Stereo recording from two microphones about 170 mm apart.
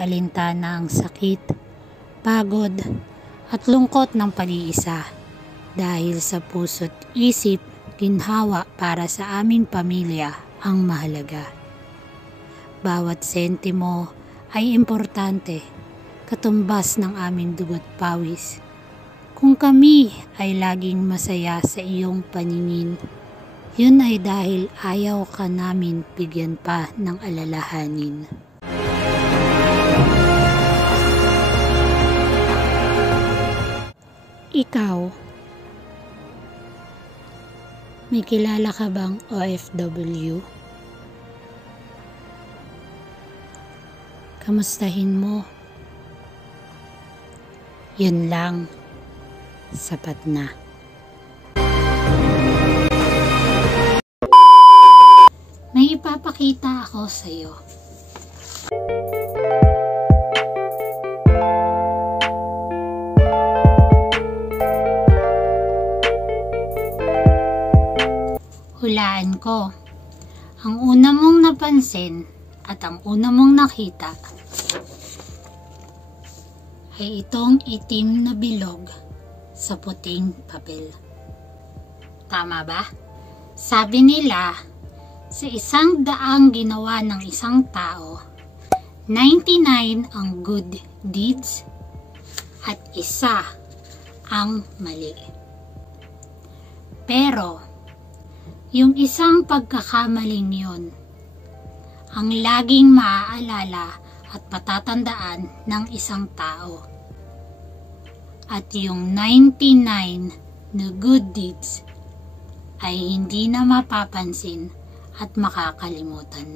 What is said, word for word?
alintana ang sakit, pagod at lungkot ng pag-iisa. Dahil sa puso't isip, ginhawa para sa aming pamilya ang mahalaga. Bawat sentimo ay importante, katumbas ng aming dugo't pawis. Kung kami ay laging masaya sa iyong paningin, yun ay dahil ayaw ka namin bigyan pa ng alalahanin. Ikaw, may kilala ka bang O F W? Kamustahin mo? Yun lang, sapat na. May ipapakita ako sa iyo. Hulaan ko, ang una mong napansin at ang una mong nakita ay itong itim na bilog sa puting papel. Tama ba? Sabi nila, sa isang daang ginawa ng isang tao, ninety-nine ang good deeds at isa ang mali. Pero, yung isang pagkakamaling yun, ang laging maaalala at patatandaan ng isang tao. At yung ninety-nine na good deeds ay hindi na mapapansin at makakalimutan.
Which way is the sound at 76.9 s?
20° left (ahead or behind).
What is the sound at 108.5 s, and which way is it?
A woman's voice, 5° left (ahead or behind).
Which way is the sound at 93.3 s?
10° left (ahead or behind).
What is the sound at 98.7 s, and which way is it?
A woman's voice, 5° left (ahead or behind).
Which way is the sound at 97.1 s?
10° left (ahead or behind).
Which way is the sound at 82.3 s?
5° left (ahead or behind).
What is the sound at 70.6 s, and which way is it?
Speech, 5° left (ahead or behind).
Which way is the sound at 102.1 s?
5° left (ahead or behind).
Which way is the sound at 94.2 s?
5° left (ahead or behind).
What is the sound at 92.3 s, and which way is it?
Music, 5° left (ahead or behind).